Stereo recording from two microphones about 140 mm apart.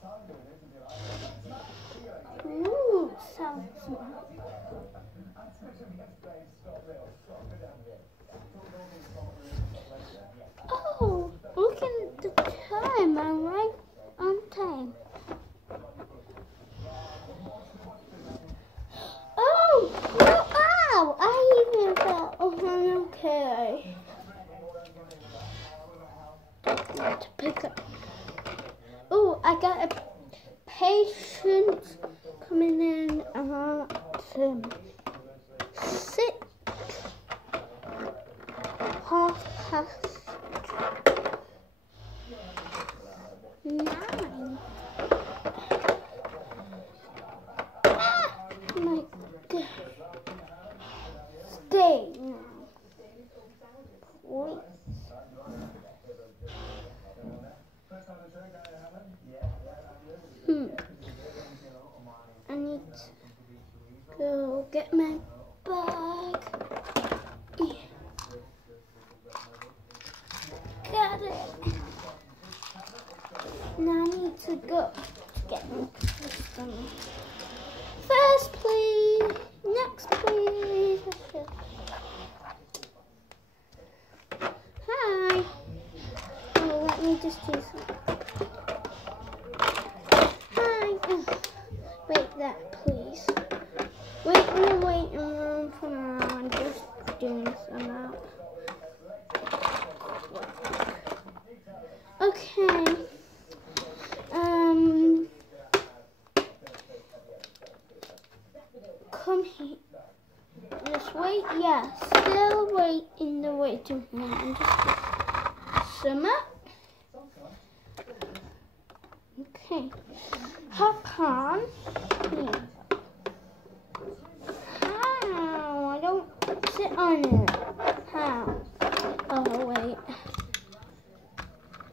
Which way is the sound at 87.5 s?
5° left (ahead or behind).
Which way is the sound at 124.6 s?
10° left (ahead or behind).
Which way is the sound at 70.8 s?
10° left (ahead or behind).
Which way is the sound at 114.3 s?
45° right (ahead or behind).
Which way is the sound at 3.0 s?
Centre (ahead or behind).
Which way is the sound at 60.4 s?
5° left (ahead or behind).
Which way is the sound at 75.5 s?
15° left (ahead or behind).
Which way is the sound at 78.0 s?
5° left (ahead or behind).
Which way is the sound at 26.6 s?
20° right (ahead or behind).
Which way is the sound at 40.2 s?
20° right (ahead or behind).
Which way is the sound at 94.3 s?
Centre (ahead or behind).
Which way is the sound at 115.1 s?
10° right (ahead or behind).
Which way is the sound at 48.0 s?
10° left (ahead or behind).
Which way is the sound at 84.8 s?
10° left (ahead or behind).